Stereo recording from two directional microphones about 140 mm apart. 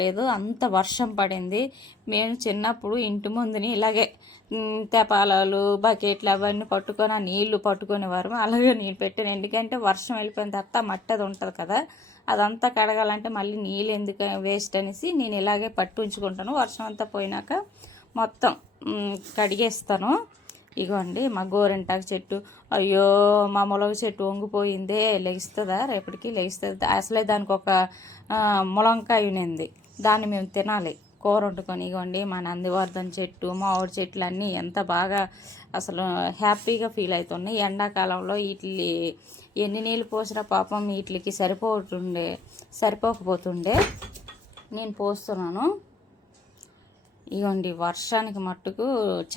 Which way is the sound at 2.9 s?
25° left (ahead or behind).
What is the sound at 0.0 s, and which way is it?
A woman's voice, 30° left (ahead or behind).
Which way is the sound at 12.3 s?
20° left (ahead or behind).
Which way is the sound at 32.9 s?
25° left (ahead or behind).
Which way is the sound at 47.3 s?
25° left (ahead or behind).